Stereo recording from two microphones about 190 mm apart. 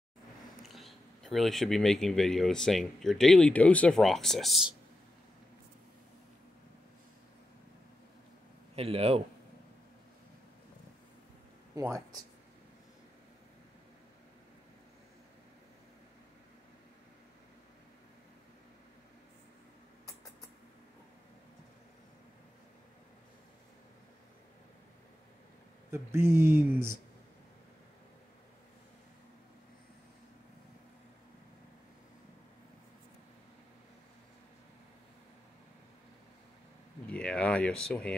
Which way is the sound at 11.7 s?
15° right (ahead or behind).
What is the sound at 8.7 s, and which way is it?
Speech, 30° right (ahead or behind).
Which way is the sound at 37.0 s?
5° left (ahead or behind).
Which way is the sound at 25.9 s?
15° right (ahead or behind).